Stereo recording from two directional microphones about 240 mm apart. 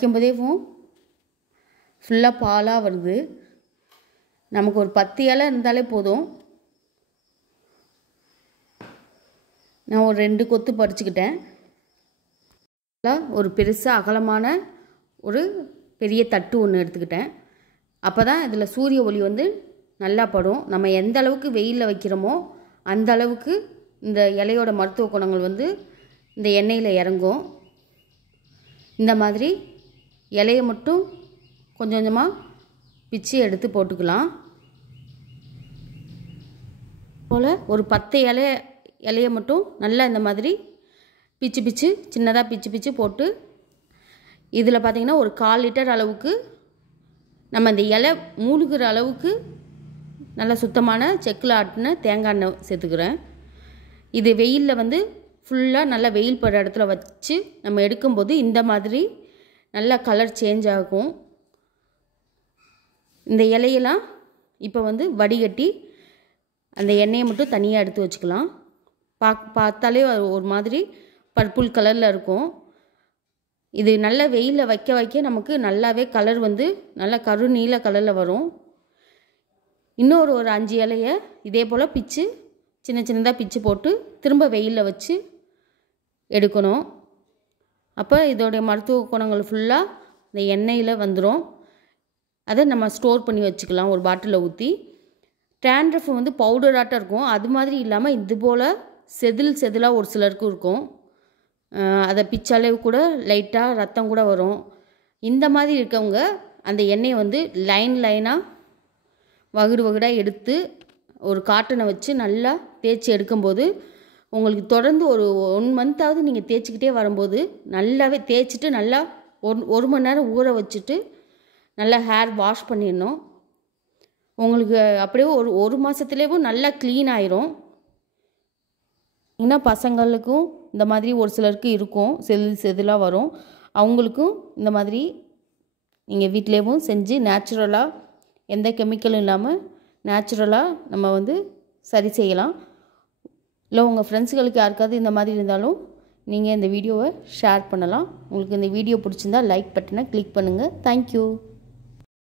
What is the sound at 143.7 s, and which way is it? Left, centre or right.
A woman's voice, right.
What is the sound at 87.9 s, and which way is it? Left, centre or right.
A woman's voice, right.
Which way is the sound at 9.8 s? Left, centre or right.
Right.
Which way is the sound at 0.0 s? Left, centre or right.
Right.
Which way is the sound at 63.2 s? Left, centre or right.
Right.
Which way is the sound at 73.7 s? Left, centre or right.
Right.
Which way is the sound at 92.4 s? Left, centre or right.
Right.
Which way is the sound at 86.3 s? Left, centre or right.
Right.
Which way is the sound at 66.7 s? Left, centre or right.
Right.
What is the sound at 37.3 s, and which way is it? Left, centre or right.
A woman's voice, right.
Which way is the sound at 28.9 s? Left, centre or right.
Right.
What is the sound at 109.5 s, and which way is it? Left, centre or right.
A woman's voice, right.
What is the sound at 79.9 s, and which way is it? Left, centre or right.
A woman's voice, right.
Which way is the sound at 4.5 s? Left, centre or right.
Right.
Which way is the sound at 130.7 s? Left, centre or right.
Right.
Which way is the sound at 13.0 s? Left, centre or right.
Right.